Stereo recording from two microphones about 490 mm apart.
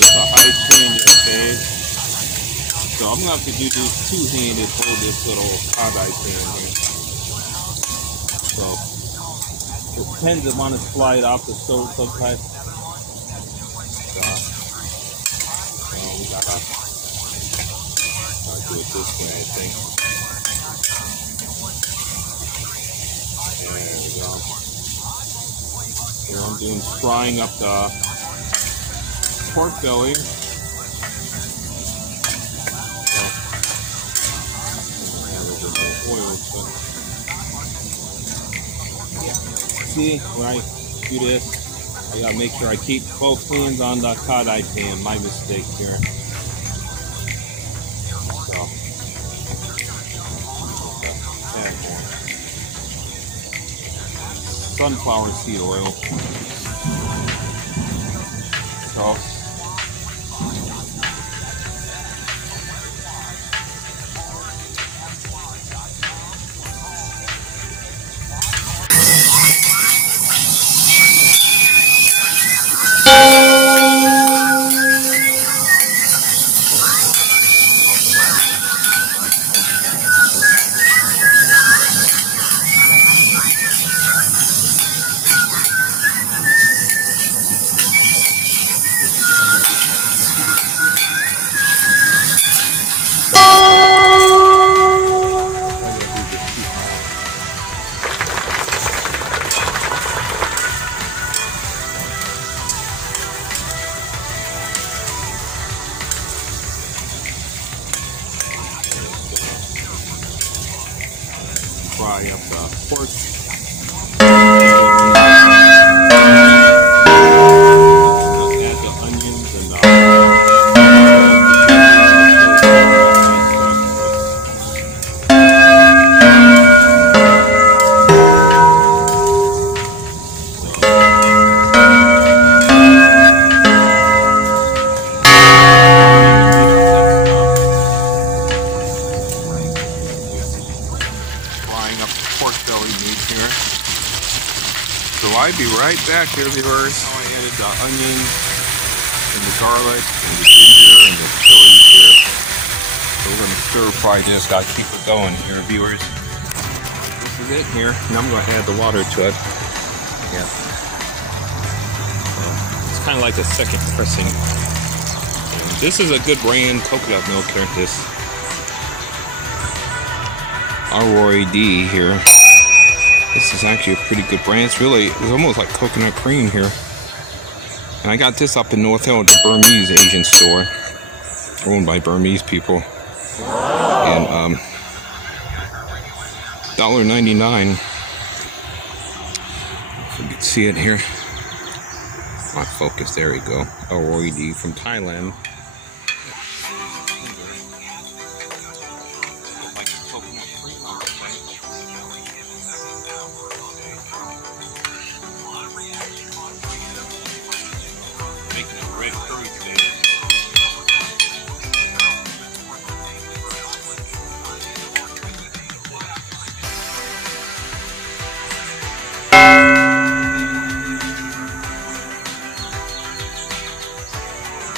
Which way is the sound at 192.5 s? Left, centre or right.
Left.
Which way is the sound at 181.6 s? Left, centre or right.
Left.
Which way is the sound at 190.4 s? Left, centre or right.
Left.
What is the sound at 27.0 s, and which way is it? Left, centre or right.
Speech, left.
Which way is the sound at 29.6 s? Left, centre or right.
Left.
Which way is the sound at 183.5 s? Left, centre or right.
Centre.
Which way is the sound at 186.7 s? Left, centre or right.
Left.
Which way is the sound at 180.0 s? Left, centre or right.
Centre.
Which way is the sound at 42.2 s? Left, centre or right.
Left.